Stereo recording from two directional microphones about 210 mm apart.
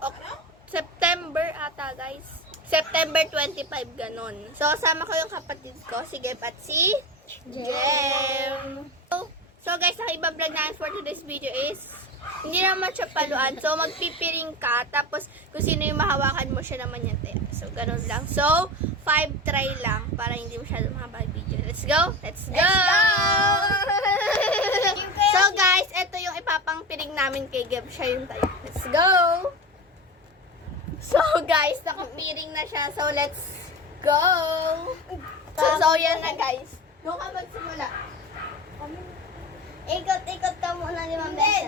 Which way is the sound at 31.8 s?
15° right (ahead or behind).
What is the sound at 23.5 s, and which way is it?
Yodeling, 15° left (ahead or behind).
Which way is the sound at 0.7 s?
10° right (ahead or behind).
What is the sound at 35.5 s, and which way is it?
A woman's voice, centre (ahead or behind).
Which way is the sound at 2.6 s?
5° right (ahead or behind).